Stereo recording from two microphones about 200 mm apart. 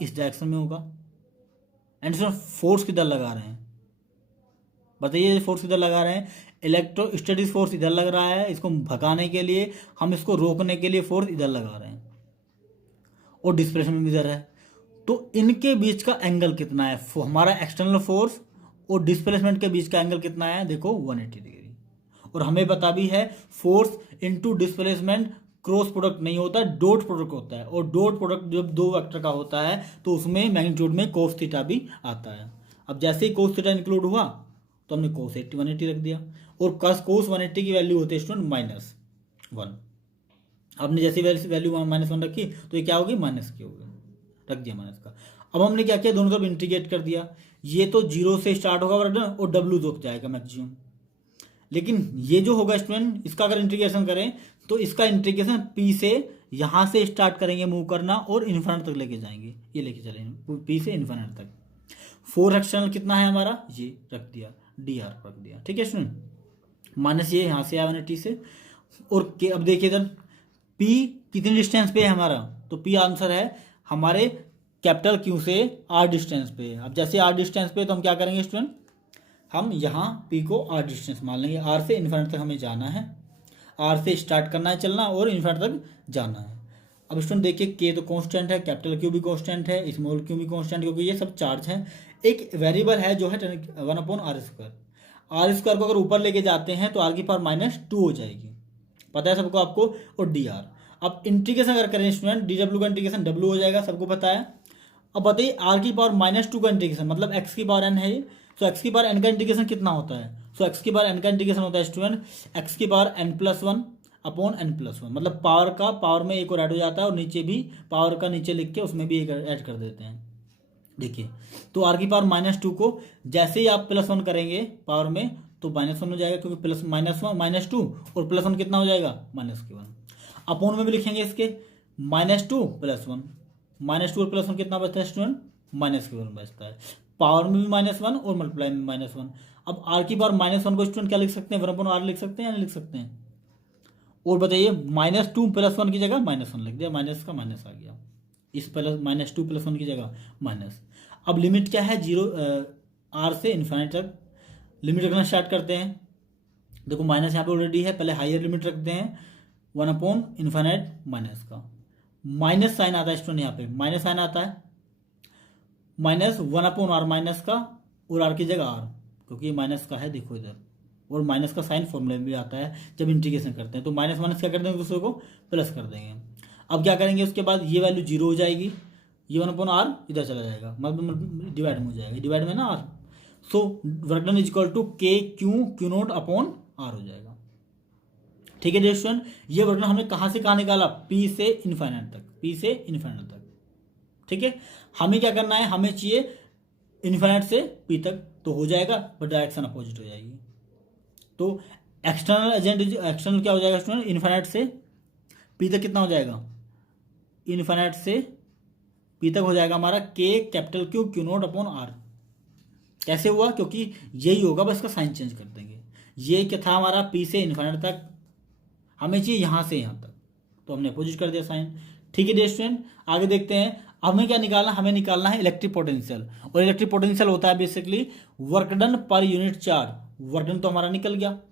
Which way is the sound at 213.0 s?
40° right (ahead or behind).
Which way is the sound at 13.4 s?
40° right (ahead or behind).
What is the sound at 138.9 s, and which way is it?
A man's voice, 30° right (ahead or behind).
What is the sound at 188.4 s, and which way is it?
Speech, 30° right (ahead or behind).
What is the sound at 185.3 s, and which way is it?
Speech, 35° right (ahead or behind).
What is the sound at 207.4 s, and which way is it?
Speech, 40° right (ahead or behind).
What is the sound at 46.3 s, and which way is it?
A man's voice, 40° right (ahead or behind).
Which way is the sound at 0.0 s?
40° right (ahead or behind).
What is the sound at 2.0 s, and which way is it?
A man's voice, 35° right (ahead or behind).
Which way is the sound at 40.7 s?
35° right (ahead or behind).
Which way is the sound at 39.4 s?
35° right (ahead or behind).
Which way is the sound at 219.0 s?
40° right (ahead or behind).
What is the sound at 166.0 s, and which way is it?
Speech, 35° right (ahead or behind).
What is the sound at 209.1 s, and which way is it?
A man's voice, 40° right (ahead or behind).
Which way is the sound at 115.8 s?
30° right (ahead or behind).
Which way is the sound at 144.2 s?
30° right (ahead or behind).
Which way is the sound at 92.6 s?
35° right (ahead or behind).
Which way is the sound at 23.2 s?
35° right (ahead or behind).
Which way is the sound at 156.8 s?
35° right (ahead or behind).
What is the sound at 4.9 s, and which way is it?
A man's voice, 35° right (ahead or behind).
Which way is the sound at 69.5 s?
40° right (ahead or behind).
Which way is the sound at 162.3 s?
35° right (ahead or behind).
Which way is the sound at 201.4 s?
35° right (ahead or behind).